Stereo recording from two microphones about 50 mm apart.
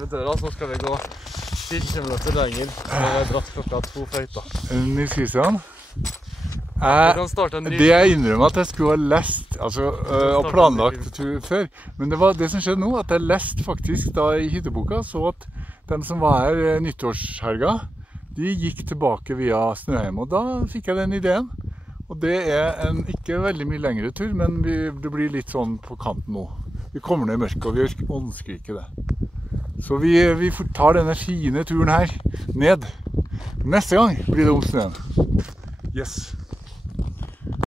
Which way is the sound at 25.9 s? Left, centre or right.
Centre.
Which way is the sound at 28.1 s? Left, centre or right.
Left.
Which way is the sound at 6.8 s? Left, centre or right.
Right.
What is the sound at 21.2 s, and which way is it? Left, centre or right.
Speech, centre.